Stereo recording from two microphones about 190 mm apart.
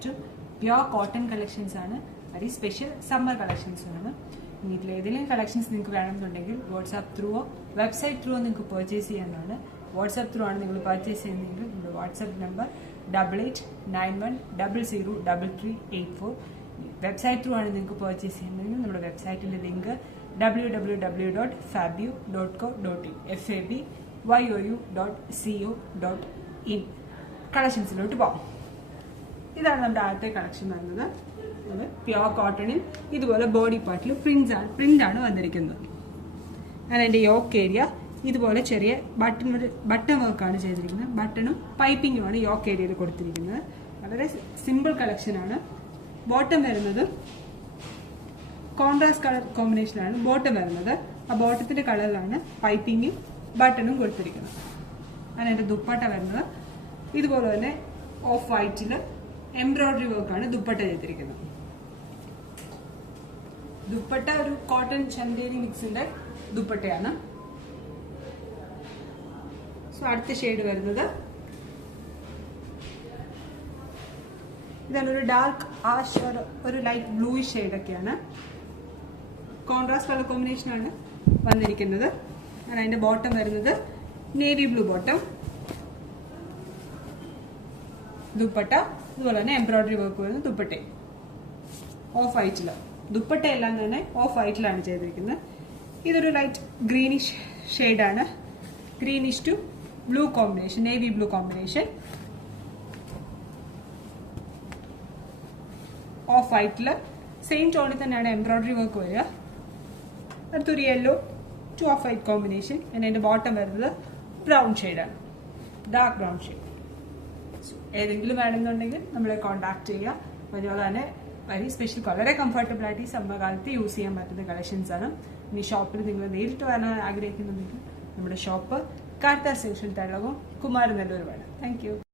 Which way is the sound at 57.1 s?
60° right (ahead or behind).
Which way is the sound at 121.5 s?
20° right (ahead or behind).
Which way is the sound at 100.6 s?
65° right (ahead or behind).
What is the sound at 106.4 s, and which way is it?
A woman's voice, 55° right (ahead or behind).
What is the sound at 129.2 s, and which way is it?
A woman's voice, 20° right (ahead or behind).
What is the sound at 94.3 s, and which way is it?
A woman's voice, 55° right (ahead or behind).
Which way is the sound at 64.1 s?
45° right (ahead or behind).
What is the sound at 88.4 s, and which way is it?
A woman's voice, 55° right (ahead or behind).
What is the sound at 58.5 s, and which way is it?
A woman's voice, 45° right (ahead or behind).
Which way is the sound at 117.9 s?
20° right (ahead or behind).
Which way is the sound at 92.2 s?
60° right (ahead or behind).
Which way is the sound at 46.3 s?
55° right (ahead or behind).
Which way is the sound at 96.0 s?
50° right (ahead or behind).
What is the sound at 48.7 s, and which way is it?
A woman's voice, 60° right (ahead or behind).